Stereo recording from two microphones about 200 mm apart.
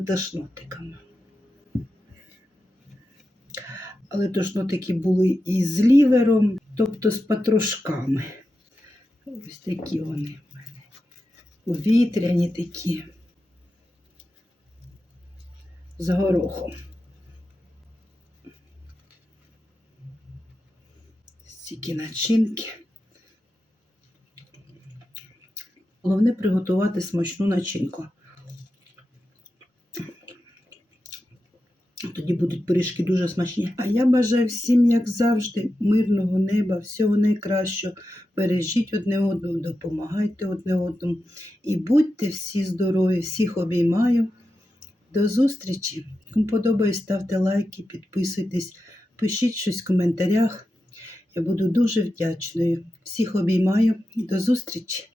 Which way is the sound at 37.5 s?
15° right (ahead or behind).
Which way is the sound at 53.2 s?
15° right (ahead or behind).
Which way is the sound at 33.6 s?
15° right (ahead or behind).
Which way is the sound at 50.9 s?
15° right (ahead or behind).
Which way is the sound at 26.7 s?
15° right (ahead or behind).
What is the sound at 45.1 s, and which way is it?
Speech, 15° right (ahead or behind).